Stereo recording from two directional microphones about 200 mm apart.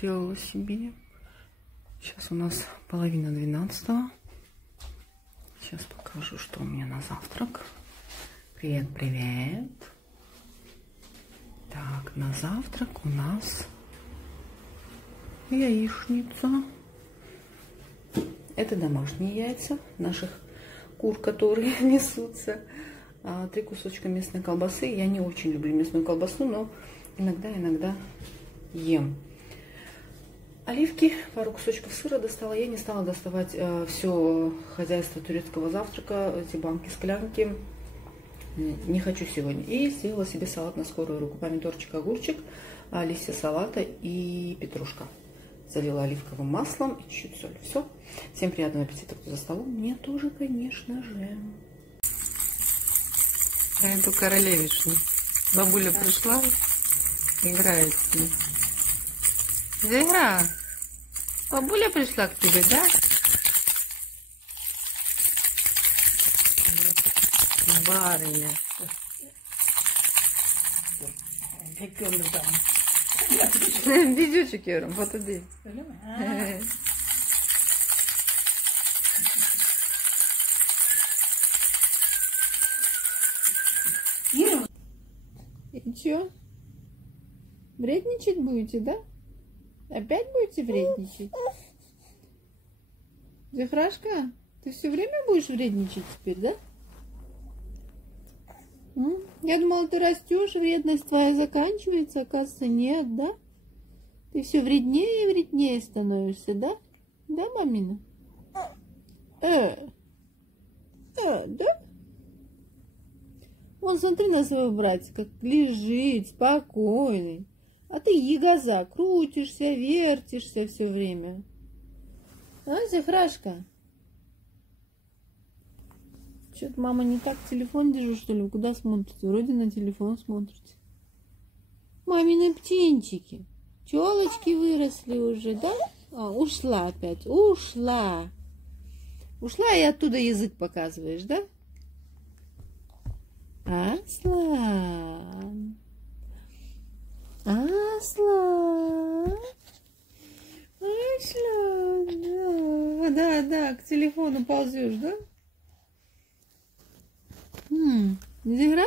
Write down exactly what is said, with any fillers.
Делала себе. Сейчас у нас половина двенадцатого. Сейчас покажу, что у меня на завтрак. Привет, привет. Так, на завтрак у нас яичница. Это домашние яйца наших кур, которые несутся. Три кусочка местной колбасы. Я не очень люблю местную колбасу, но иногда-иногда ем. Оливки, пару кусочков сыра достала. Я не стала доставать э, все хозяйство турецкого завтрака, эти банки, склянки. Не хочу сегодня. И сделала себе салат на скорую руку. Помидорчик, огурчик, листья салата и петрушка. Залила оливковым маслом и чуть-чуть соль. Все. Всем приятного аппетита, кто за столом. Мне тоже, конечно же. А эту королевишну. Бабуля пришла, играет с ней. Зайра, бабуля пришла к тебе, да? Барыня. Video çekiyorum, foto değil. Öyle mi? Evet. И чё? Вредничать будете, да? Опять будете вредничать? Зефрашка, ты все время будешь вредничать теперь, да? Я думала, ты растешь, вредность твоя заканчивается, оказывается, нет, да? Ты все вреднее и вреднее становишься, да? Да, мамина? Э, э, да? Вон, смотри на своего братика, как лежит, спокойный. А ты, ягоза, крутишься, вертишься все время. А, Зефрашка? Что-то мама не так телефон держу, что ли? Вы куда смотрите? Вроде на телефон смотрите. Мамины птенчики. Челочки выросли уже, да? А, ушла опять. Ушла. Ушла и оттуда язык показываешь, да? Аслан. Аслан. Аслан. Да, да, да, к телефону ползешь, да? М-м,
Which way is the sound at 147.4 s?
15° right (ahead or behind).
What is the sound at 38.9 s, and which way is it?
A woman's voice, 10° left (ahead or behind).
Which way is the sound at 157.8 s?
35° right (ahead or behind).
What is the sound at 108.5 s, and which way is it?
Babbling, 20° left (ahead or behind).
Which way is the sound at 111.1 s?
40° right (ahead or behind).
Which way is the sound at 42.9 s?
10° left (ahead or behind).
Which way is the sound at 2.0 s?
10° left (ahead or behind).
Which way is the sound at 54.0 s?
Centre (ahead or behind).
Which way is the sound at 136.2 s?
30° right (ahead or behind).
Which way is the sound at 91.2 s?
25° left (ahead or behind).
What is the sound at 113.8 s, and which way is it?
Speech, 40° right (ahead or behind).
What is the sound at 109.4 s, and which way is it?
A woman's voice, 40° right (ahead or behind).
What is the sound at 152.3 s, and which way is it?
A woman's voice, 40° right (ahead or behind).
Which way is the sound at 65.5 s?
50° left (ahead or behind).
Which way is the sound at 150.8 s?
40° right (ahead or behind).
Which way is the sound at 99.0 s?
40° right (ahead or behind).